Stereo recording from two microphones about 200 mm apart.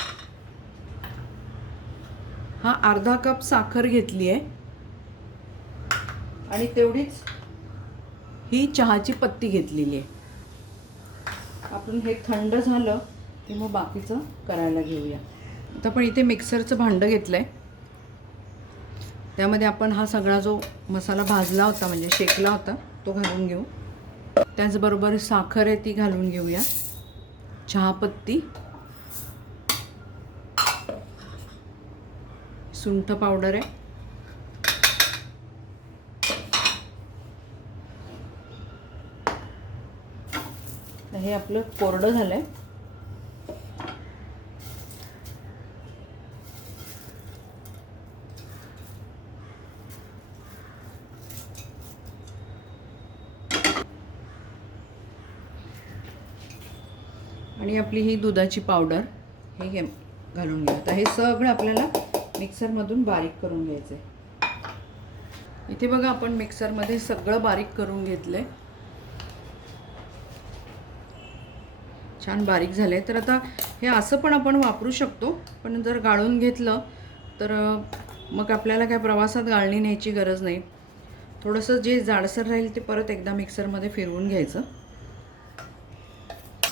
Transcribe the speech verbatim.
हा अर्धा कप साखर घेतली आहे आणि तेवढीच ही चहाची पत्ती घेतलेली आहे. आपण हे थंड झालं की मग बाकीचं करायला घेऊया. आता पण इथे मिक्सरचं भांडं घेतलं आहे, त्यामध्ये आपण हा सगळा जो मसाला भाजला होता म्हणजे शेकला होता तो घालून घेऊ. त्याचबरोबर साखर आहे ती घालून घेऊया, चहापत्ती, सुंठ पावडर आहे, हे आपलं कोरडं झालं आहे. आणि आपली ही दुधाची पावडर हे घे घालून घ्या. आता हे सगळं आपल्याला मिक्सरमधून बारीक करून घ्यायचं आहे. इथे बघा आपण मिक्सरमध्ये सगळं बारीक करून घेतलं आहे, छान बारीक झाले. तर आता हे असं पण आपण वापरू शकतो, पण जर गाळून घेतलं तर मग आपल्याला काय प्रवासात गाळणी न्यायची गरज नाही. थोडंसं जे जाडसर राहील ते परत एकदा मिक्सरमध्ये फिरवून घ्यायचं.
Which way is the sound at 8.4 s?
55° right (ahead or behind).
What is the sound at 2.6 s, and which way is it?
A woman's voice, 55° right (ahead or behind).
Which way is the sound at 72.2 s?
50° right (ahead or behind).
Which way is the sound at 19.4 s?
50° right (ahead or behind).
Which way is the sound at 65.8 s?
55° right (ahead or behind).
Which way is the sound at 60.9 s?
45° right (ahead or behind).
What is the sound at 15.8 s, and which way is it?
A woman's voice, 45° right (ahead or behind).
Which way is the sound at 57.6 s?
50° right (ahead or behind).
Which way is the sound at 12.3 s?
40° right (ahead or behind).